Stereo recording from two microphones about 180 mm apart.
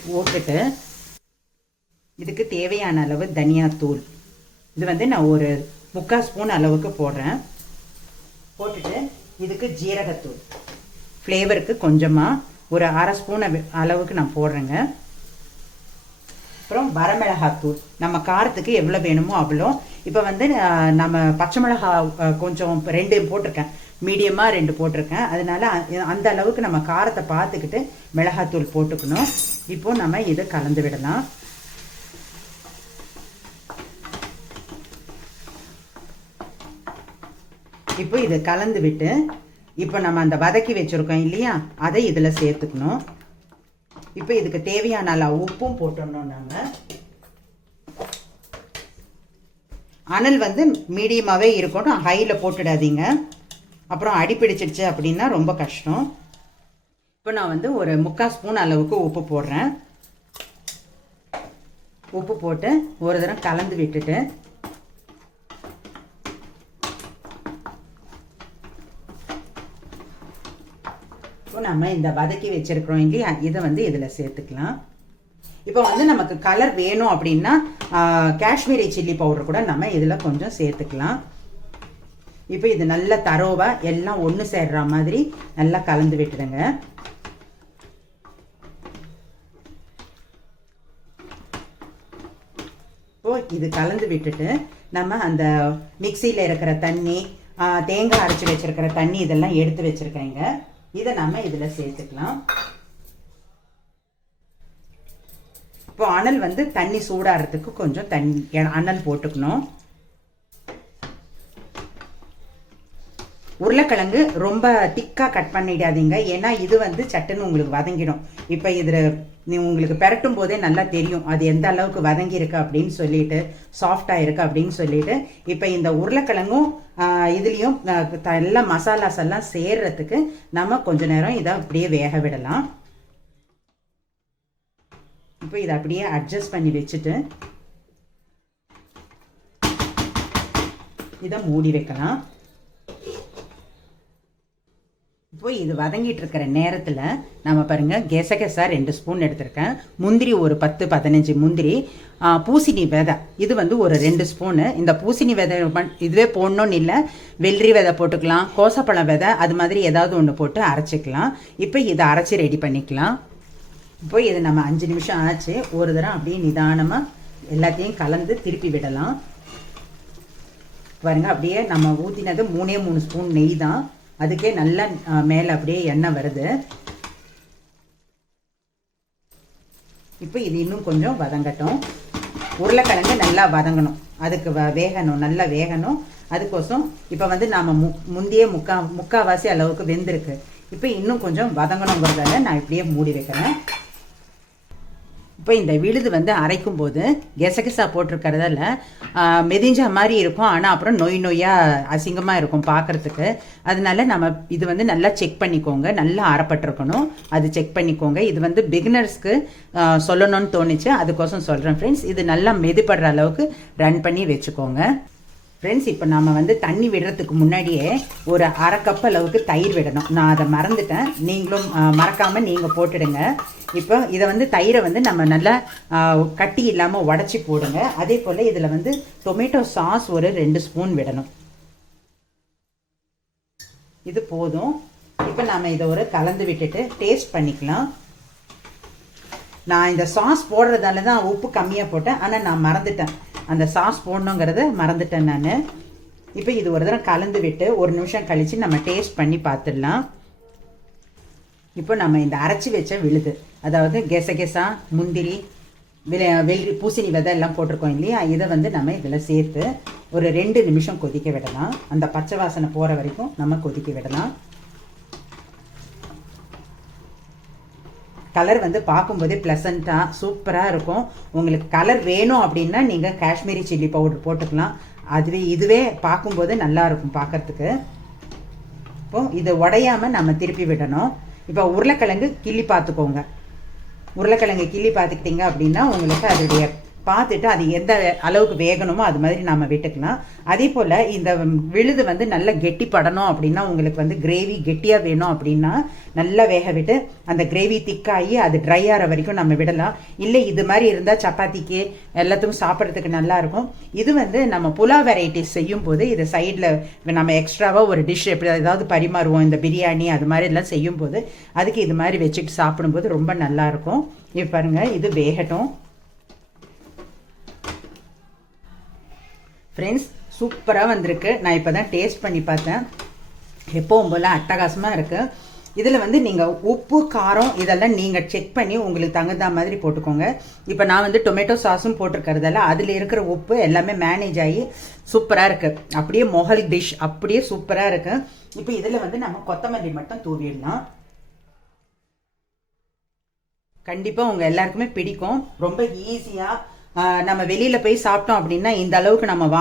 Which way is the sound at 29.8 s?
10° right (ahead or behind).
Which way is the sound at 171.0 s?
15° right (ahead or behind).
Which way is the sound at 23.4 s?
10° right (ahead or behind).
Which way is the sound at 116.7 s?
15° right (ahead or behind).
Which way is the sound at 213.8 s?
10° left (ahead or behind).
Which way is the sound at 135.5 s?
10° right (ahead or behind).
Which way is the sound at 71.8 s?
30° right (ahead or behind).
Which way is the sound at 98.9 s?
5° right (ahead or behind).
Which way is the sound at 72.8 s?
5° right (ahead or behind).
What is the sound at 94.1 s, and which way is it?
A woman's voice, 15° right (ahead or behind).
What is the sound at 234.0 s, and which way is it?
Speech, 5° right (ahead or behind).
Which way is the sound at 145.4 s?
15° left (ahead or behind).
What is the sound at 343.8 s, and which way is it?
Speech, centre (ahead or behind).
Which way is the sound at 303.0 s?
10° right (ahead or behind).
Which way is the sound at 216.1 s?
15° right (ahead or behind).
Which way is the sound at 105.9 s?
15° right (ahead or behind).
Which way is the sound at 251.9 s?
10° right (ahead or behind).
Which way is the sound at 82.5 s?
20° right (ahead or behind).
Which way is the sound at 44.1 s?
10° right (ahead or behind).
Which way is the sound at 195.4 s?
5° left (ahead or behind).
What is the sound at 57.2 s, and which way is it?
Speech, 10° right (ahead or behind).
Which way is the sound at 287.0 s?
15° right (ahead or behind).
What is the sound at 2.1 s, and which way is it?
Speech, 5° left (ahead or behind).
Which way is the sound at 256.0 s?
15° right (ahead or behind).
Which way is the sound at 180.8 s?
15° right (ahead or behind).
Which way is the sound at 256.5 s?
20° right (ahead or behind).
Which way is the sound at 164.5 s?
15° right (ahead or behind).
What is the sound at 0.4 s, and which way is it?
Speech, 5° right (ahead or behind).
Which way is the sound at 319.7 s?
5° right (ahead or behind).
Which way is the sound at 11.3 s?
Centre (ahead or behind).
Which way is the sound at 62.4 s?
10° right (ahead or behind).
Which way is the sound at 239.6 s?
15° right (ahead or behind).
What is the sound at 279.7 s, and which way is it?
Speech, 15° right (ahead or behind).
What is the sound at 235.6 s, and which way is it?
Speech, 25° right (ahead or behind).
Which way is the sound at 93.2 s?
20° right (ahead or behind).